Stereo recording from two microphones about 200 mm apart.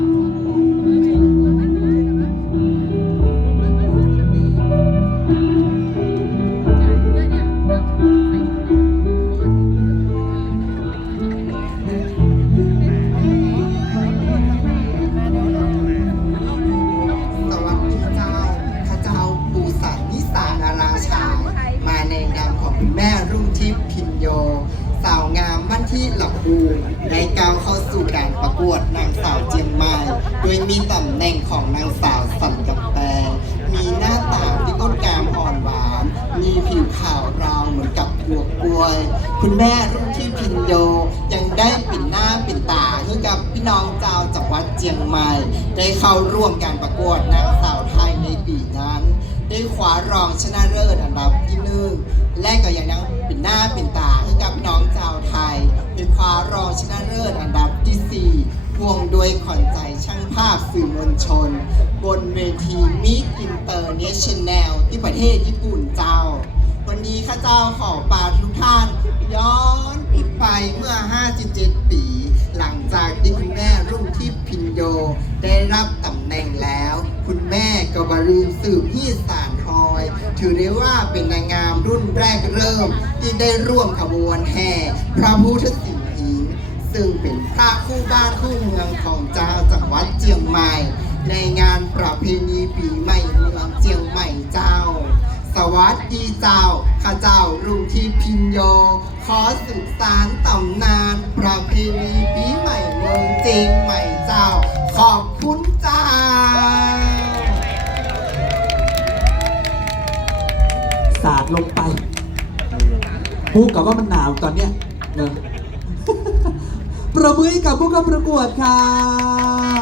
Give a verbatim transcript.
ที่หลับบูได้ก้าวเข้าสู่การประกวดนางสาวเจียงใหม่โดยมีตำแหน่งของนางสาวสันกับแปงมีหน้าตาที่งดงามอ่อนหวานมีผิวขาวราวเหมือนกับบัวกล้วยคุณแม่รุ่งทิพย์พินโยยังได้ปิดหน้าปิดตาให้กับพี่น้องเจ้าจังหวัดเจียงใหม่ได้เข้าร่วมการประกวดนางสาวไทยในปีนั้นได้คว้ารองชนะเลิศอันดับที่หนึ่งและก็ยังนั่งปิดหน้าปิดตาให้กับน้องชาวไทยเป็นคว้ารองชนะเลิศอันดับที่สี่พ่วงด้วยขวัญใจช่างภาพสื่อมวลชนบนเวทีมิสอินเตอร์เนชั่นแนลที่ประเทศญี่ปุ่นเจ้าวันนี้ข้าเจ้าขอพาทุกท่านย้อนไปเมื่อห้าสิบเจ็ดปีหลังจากที่คุณแม่รุ่งทิพย์พินโยได้รับตำแหน่งแล้วคุณแม่ก็บลืมสืบฮี่สารทอยถือได้ว่าเป็นนางงามรุ่นแรกเริ่มที่ได้ร่วมขบวนแห่พระพุทธสิหิงซึ่งเป็นพระคู่บ้านคู่เมืองของเจ้าจังหวัดเจียงใหม่ในงานประเพณีปีใหม่เมืองเจียงใหม่เจ้าสวัสดีเจ้าข้าเจ้ารุ่งทิพย์พินโยขอสืบสานตำนานประเพณีปีใหม่เมืองเจียงใหม่เจ้าขอบคุณเจ้าสาดลงไปพูดกับว่ามันหนาวตอนเนี้ยเนอะประมือกับผู้เข้าประกวดค่ะ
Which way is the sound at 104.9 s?
45° left (ahead or behind).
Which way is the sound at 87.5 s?
50° left (ahead or behind).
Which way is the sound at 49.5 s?
30° left (ahead or behind).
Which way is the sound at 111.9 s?
40° right (ahead or behind).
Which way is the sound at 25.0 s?
50° left (ahead or behind).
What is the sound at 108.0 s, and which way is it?
Run, 60° right (ahead or behind).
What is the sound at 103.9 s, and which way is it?
Music, 45° left (ahead or behind).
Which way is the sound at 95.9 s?
50° left (ahead or behind).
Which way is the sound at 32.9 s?
35° left (ahead or behind).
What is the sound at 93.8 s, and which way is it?
Speech, 50° left (ahead or behind).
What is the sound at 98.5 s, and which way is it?
Music, 50° left (ahead or behind).